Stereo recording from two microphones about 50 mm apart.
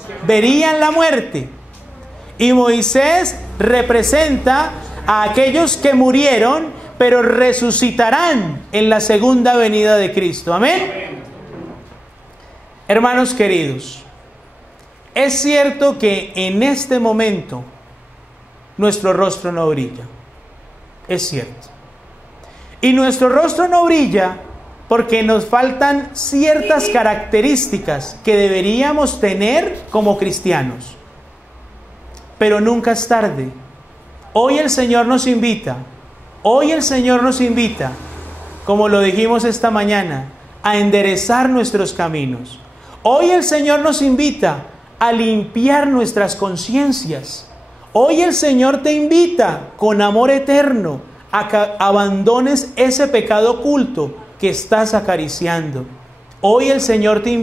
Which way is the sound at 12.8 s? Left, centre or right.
Centre.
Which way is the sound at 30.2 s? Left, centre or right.
Centre.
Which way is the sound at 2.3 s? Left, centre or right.
Centre.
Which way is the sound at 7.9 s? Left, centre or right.
Centre.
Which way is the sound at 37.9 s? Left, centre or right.
Centre.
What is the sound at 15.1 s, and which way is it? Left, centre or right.
A woman's voice, centre.